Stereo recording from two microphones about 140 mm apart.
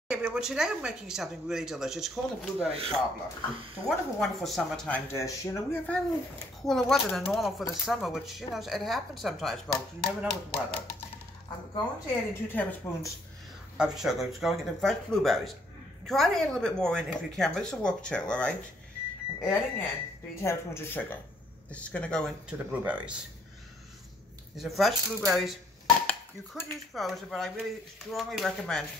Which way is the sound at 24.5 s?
Centre (ahead or behind).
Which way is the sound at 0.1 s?
5° right (ahead or behind).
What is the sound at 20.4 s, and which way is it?
Speech, 20° left (ahead or behind).